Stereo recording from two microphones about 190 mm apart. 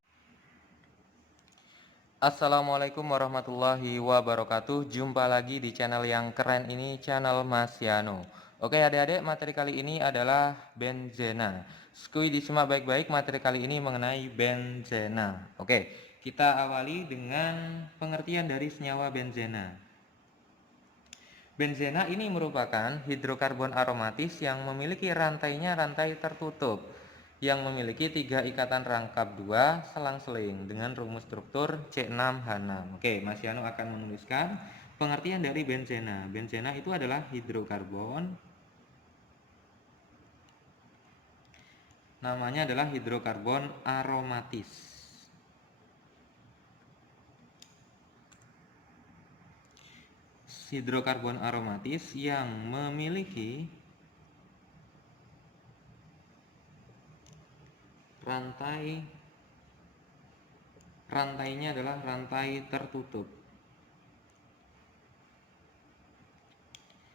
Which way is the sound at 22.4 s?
25° left (ahead or behind).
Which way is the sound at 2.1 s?
25° left (ahead or behind).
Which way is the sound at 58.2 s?
60° left (ahead or behind).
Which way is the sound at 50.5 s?
55° left (ahead or behind).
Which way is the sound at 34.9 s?
60° left (ahead or behind).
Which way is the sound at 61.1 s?
60° left (ahead or behind).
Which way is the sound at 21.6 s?
45° left (ahead or behind).